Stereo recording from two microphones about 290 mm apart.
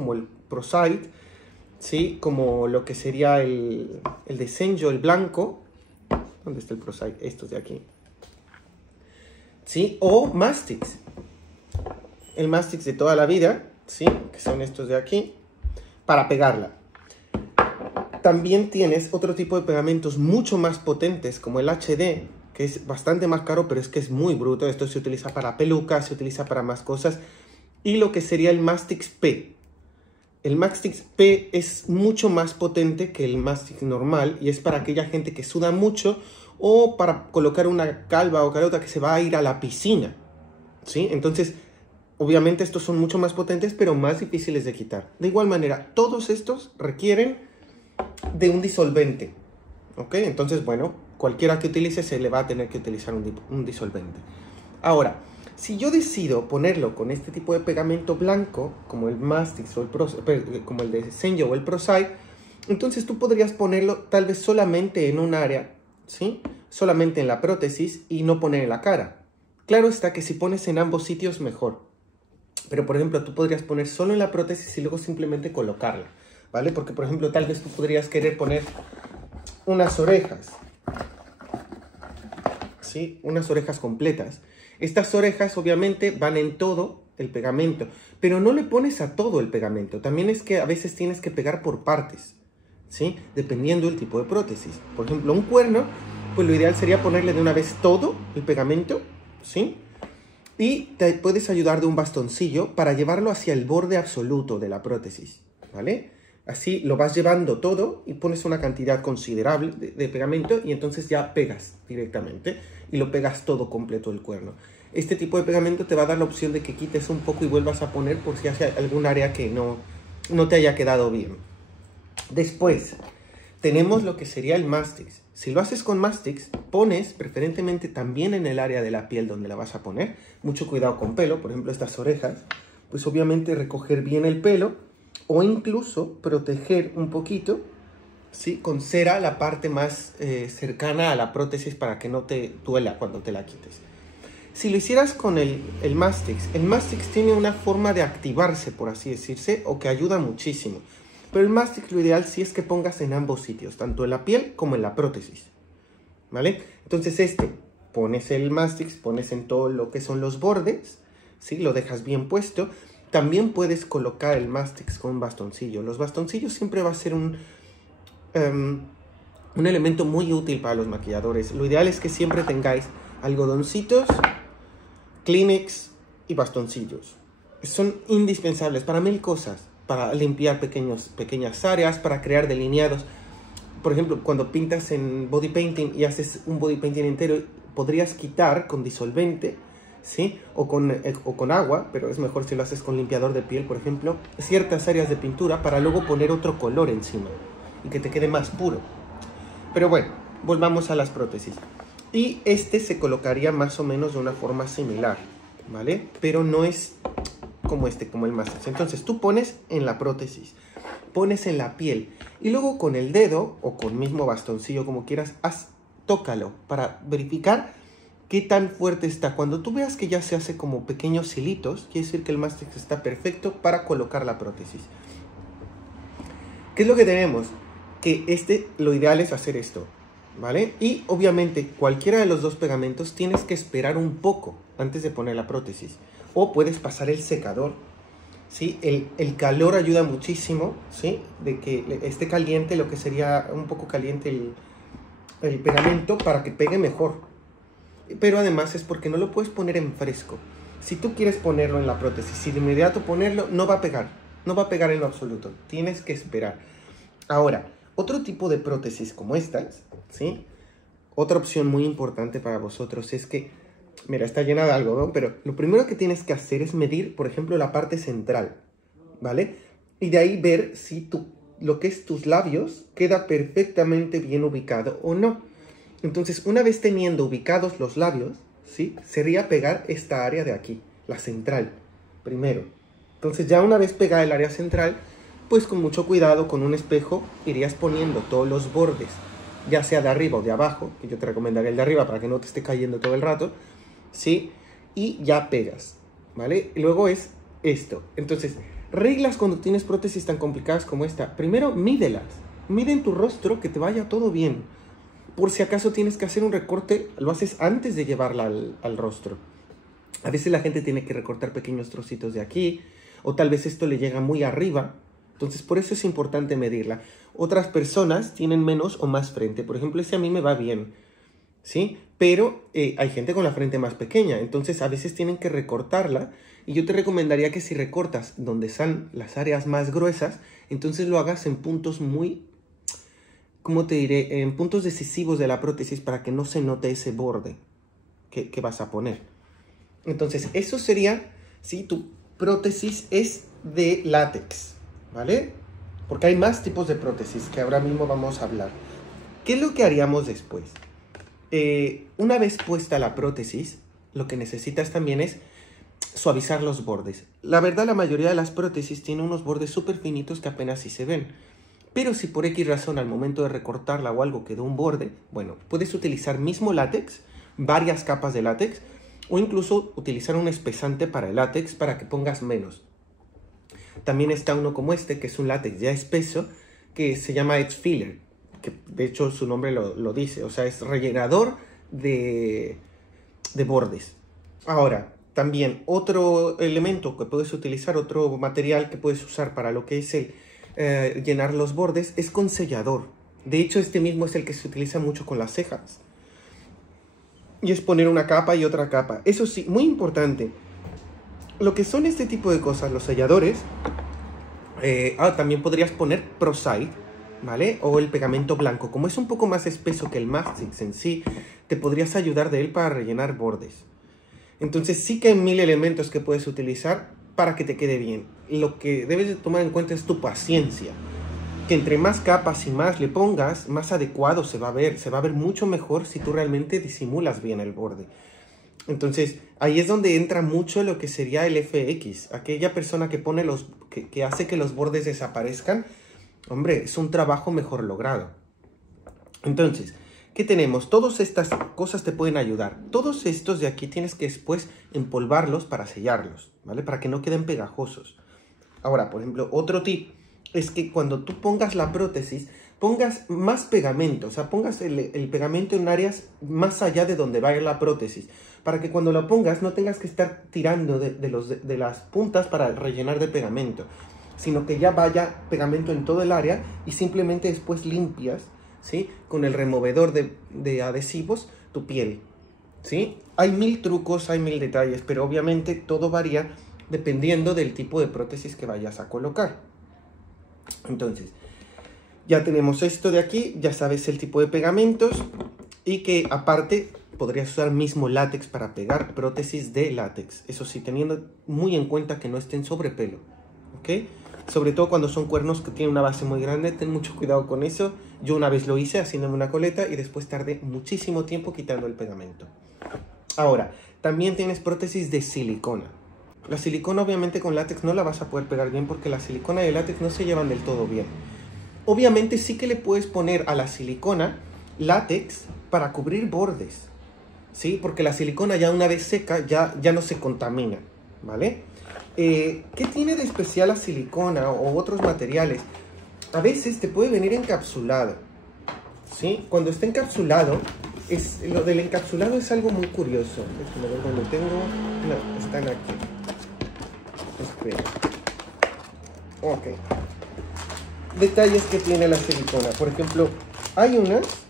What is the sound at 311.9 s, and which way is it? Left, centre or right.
Speech, centre.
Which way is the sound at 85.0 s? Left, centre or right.
Centre.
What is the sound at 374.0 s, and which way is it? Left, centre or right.
Speech, centre.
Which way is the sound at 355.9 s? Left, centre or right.
Centre.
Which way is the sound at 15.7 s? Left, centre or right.
Centre.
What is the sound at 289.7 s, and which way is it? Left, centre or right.
Speech, centre.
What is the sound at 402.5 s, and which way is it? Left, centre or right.
Speech, centre.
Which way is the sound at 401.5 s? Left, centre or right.
Centre.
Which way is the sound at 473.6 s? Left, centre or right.
Centre.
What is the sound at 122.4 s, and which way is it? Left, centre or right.
Speech, centre.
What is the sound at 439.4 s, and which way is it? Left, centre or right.
Speech, centre.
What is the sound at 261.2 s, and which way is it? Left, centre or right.
Speech, centre.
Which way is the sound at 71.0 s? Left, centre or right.
Centre.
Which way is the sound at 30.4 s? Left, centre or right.
Centre.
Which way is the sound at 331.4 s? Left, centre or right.
Centre.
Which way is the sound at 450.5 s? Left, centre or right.
Centre.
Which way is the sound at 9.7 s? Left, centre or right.
Centre.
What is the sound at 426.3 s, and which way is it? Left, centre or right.
Speech, centre.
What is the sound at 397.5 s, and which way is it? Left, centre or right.
Speech, centre.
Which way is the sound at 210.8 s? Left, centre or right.
Centre.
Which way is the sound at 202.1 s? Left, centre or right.
Centre.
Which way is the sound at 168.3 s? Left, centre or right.
Centre.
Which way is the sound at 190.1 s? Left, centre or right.
Centre.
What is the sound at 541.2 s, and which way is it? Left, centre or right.
Speech, centre.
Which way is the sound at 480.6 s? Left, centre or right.
Centre.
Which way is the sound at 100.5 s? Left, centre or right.
Centre.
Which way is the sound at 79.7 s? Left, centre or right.
Centre.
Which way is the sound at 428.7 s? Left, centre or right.
Centre.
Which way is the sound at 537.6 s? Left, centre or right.
Centre.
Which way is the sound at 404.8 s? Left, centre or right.
Centre.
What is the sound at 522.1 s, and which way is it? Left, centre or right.
Speech, centre.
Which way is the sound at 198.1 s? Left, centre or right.
Centre.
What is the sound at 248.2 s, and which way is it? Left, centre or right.
Speech, centre.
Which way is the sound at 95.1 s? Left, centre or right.
Centre.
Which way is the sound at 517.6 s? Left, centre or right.
Centre.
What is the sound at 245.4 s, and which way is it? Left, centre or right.
Speech, centre.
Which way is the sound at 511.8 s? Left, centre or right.
Centre.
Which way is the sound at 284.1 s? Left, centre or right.
Centre.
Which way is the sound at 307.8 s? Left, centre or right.
Centre.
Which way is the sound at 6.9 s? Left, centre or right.
Centre.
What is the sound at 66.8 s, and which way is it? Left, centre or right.
Speech, centre.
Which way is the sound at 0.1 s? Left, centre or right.
Centre.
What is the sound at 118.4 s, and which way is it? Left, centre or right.
Speech, centre.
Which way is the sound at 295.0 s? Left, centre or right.
Centre.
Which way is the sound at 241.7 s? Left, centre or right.
Centre.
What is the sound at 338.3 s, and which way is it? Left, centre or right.
Speech, centre.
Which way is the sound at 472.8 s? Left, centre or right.
Centre.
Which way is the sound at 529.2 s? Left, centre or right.
Centre.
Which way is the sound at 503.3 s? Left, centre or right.
Centre.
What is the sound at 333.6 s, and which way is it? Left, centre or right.
Speech, centre.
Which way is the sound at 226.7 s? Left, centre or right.
Centre.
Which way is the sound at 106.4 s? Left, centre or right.
Centre.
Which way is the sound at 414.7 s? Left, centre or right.
Centre.